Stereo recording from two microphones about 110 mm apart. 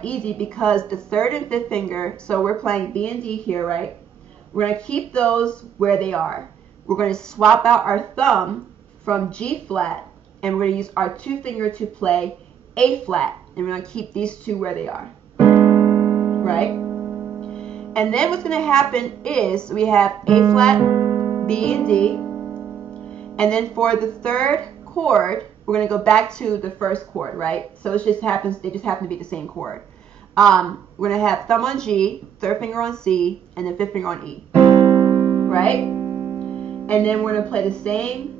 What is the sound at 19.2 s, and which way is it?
A woman's voice, 10° left (ahead or behind).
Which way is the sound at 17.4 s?
5° left (ahead or behind).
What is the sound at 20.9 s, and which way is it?
Music, 30° right (ahead or behind).